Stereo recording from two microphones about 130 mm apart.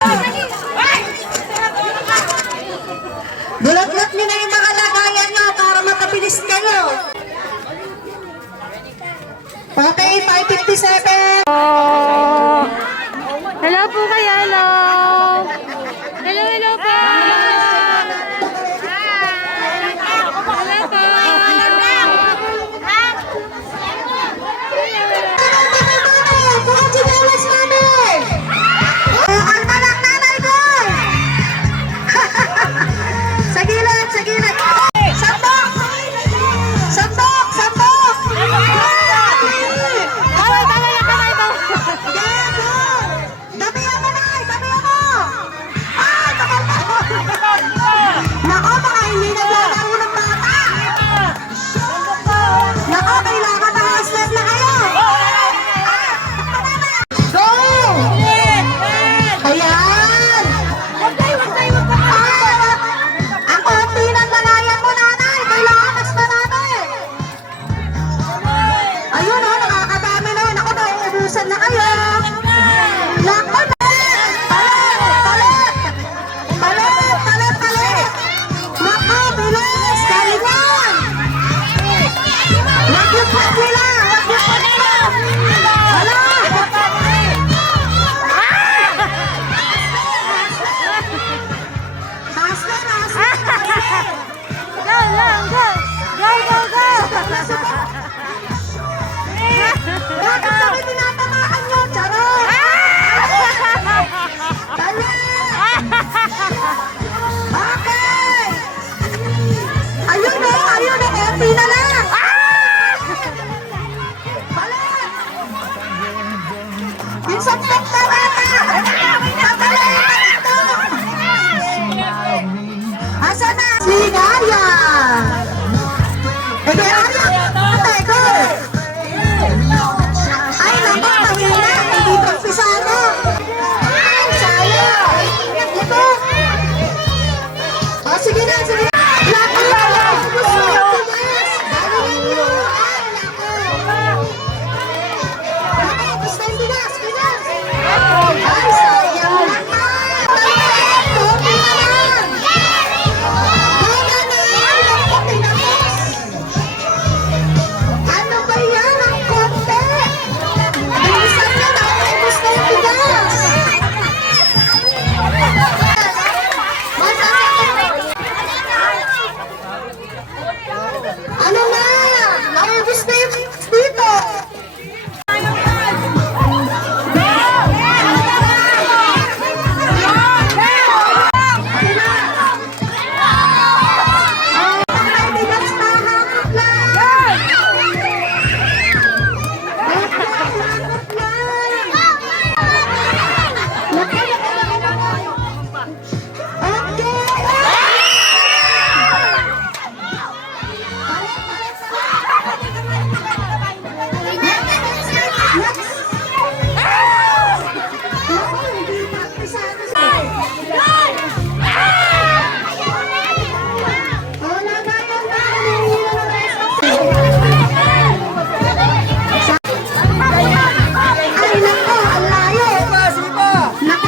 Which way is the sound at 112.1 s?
15° right (ahead or behind).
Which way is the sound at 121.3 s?
Centre (ahead or behind).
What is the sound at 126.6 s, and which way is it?
Music, 10° left (ahead or behind).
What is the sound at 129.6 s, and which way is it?
Music, 15° left (ahead or behind).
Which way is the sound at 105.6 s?
5° right (ahead or behind).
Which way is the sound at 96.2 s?
20° right (ahead or behind).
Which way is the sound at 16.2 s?
60° left (ahead or behind).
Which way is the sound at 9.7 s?
65° left (ahead or behind).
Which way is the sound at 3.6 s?
80° left.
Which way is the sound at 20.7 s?
75° left (ahead or behind).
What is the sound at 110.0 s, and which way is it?
Music, 5° left (ahead or behind).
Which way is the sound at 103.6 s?
Centre (ahead or behind).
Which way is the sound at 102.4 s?
5° right (ahead or behind).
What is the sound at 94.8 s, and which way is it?
Music, 25° right (ahead or behind).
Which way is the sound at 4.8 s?
80° left.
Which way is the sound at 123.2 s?
10° left (ahead or behind).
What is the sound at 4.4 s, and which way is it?
Music, 75° left (ahead or behind).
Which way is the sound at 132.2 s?
10° left (ahead or behind).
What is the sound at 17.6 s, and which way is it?
Crowd, 80° left.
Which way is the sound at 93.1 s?
15° right (ahead or behind).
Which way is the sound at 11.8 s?
5° left (ahead or behind).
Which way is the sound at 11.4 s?
15° left (ahead or behind).